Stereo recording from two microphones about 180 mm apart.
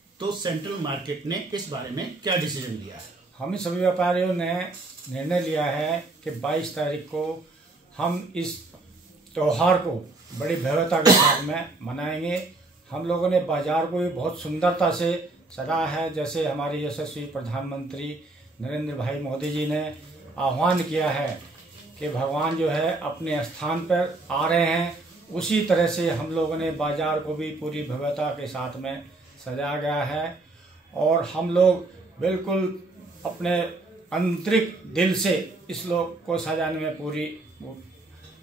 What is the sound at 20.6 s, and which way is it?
A man's voice, 5° left (ahead or behind).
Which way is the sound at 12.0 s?
5° left (ahead or behind).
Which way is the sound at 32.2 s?
Centre (ahead or behind).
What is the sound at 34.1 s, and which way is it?
A man's voice, 5° left (ahead or behind).